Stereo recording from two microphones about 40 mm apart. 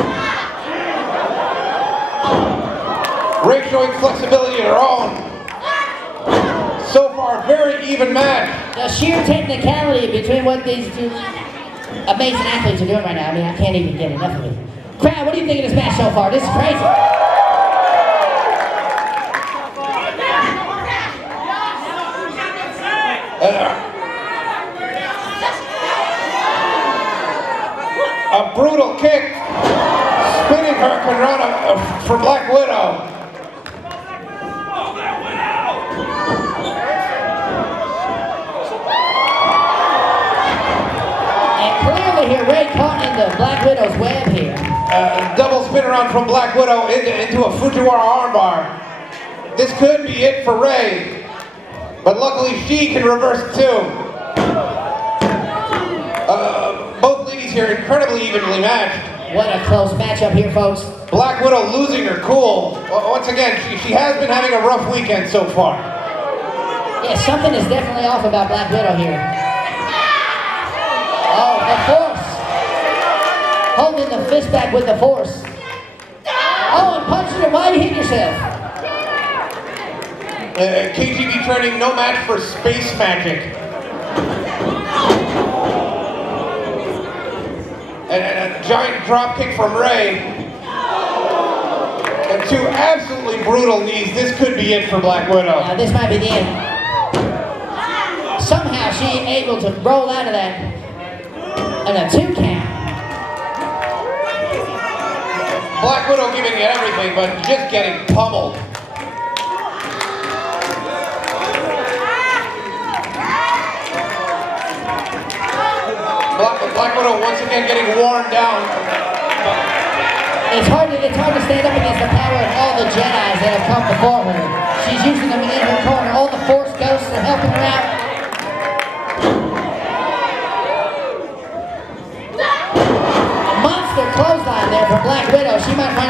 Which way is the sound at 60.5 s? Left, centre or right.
Left.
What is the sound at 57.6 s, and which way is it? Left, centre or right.
A man's voice, left.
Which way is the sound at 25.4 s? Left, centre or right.
Centre.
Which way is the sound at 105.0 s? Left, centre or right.
Centre.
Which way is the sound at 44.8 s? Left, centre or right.
Left.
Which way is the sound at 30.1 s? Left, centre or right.
Left.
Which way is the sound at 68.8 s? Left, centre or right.
Centre.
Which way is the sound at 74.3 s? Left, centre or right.
Centre.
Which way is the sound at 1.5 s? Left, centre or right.
Right.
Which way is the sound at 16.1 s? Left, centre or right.
Centre.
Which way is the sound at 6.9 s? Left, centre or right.
Left.